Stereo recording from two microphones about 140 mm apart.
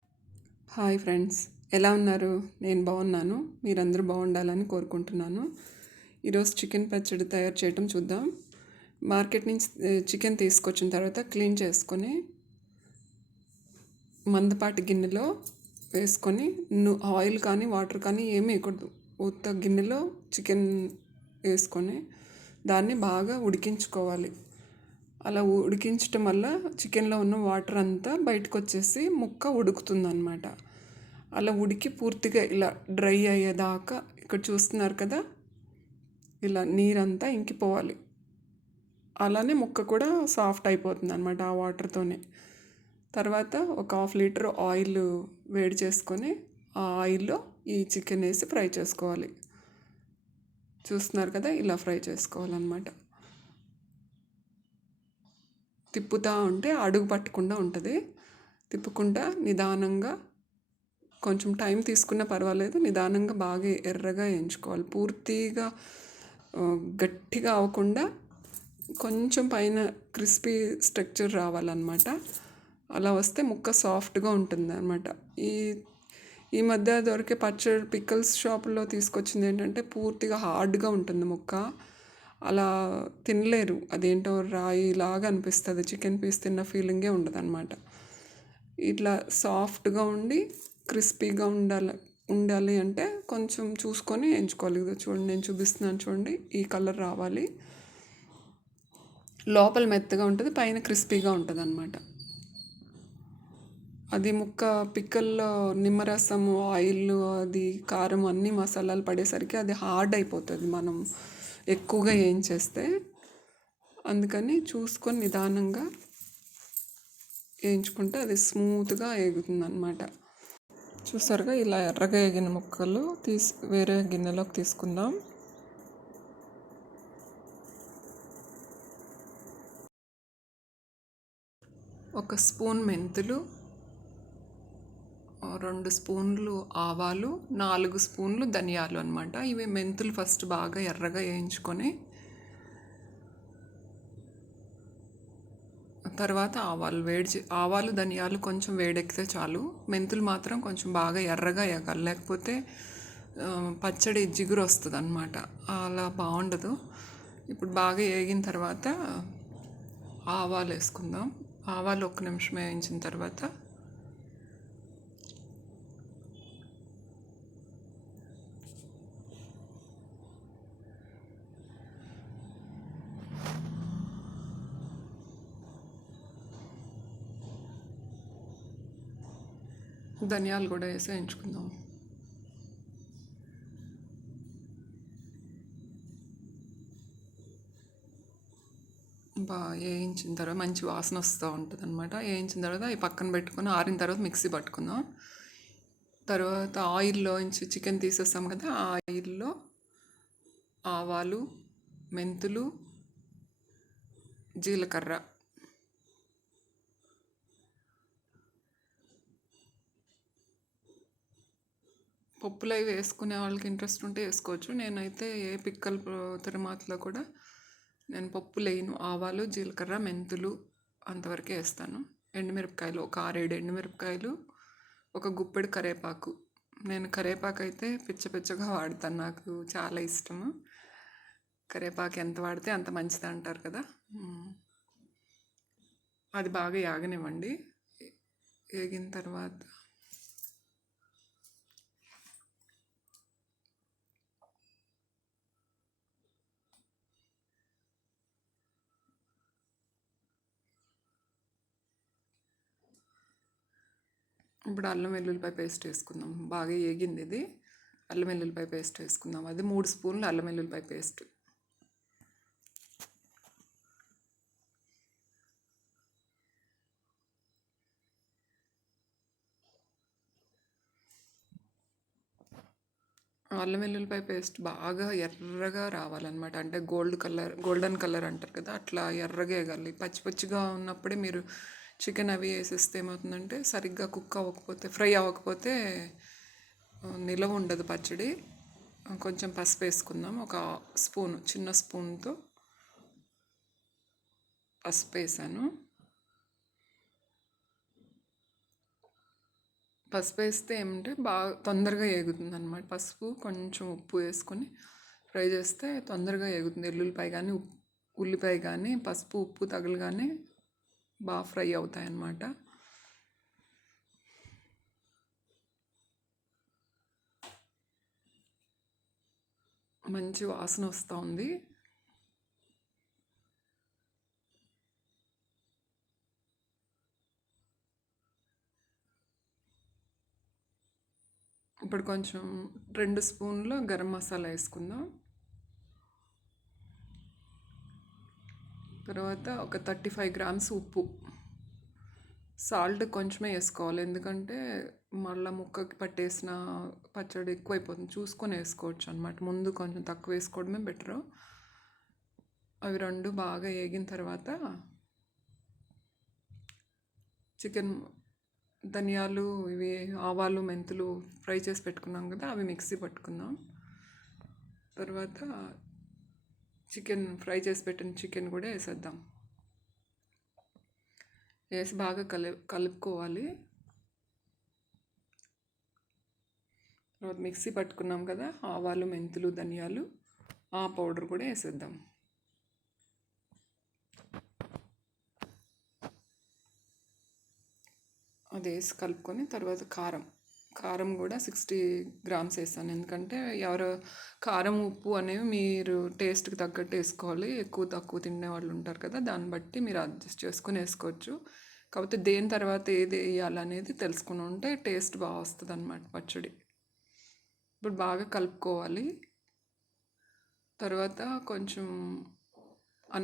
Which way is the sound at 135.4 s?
10° left (ahead or behind).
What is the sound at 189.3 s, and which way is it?
Speech, 5° left (ahead or behind).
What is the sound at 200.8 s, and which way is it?
Speech, 5° left (ahead or behind).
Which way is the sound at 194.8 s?
Centre (ahead or behind).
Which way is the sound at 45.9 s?
10° right (ahead or behind).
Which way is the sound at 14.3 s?
25° right (ahead or behind).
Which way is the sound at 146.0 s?
10° left (ahead or behind).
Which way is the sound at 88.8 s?
Centre (ahead or behind).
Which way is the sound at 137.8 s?
5° left (ahead or behind).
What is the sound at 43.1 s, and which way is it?
Speech, 10° right (ahead or behind).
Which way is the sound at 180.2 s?
10° left (ahead or behind).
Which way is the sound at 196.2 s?
5° left (ahead or behind).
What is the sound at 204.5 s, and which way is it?
Speech, 5° left (ahead or behind).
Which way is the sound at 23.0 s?
20° right (ahead or behind).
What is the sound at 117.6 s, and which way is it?
Speech, centre (ahead or behind).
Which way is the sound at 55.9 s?
5° right (ahead or behind).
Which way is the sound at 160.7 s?
5° left (ahead or behind).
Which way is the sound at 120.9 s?
10° right (ahead or behind).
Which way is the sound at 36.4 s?
10° right (ahead or behind).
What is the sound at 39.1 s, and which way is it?
Speech, 15° right (ahead or behind).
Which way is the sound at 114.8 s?
5° left (ahead or behind).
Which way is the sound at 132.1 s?
5° left (ahead or behind).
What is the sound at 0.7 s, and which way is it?
A woman's voice, 20° right (ahead or behind).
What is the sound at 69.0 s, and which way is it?
Speech, centre (ahead or behind).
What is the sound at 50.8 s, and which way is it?
A woman's voice, 5° right (ahead or behind).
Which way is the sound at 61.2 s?
5° right (ahead or behind).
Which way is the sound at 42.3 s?
15° right (ahead or behind).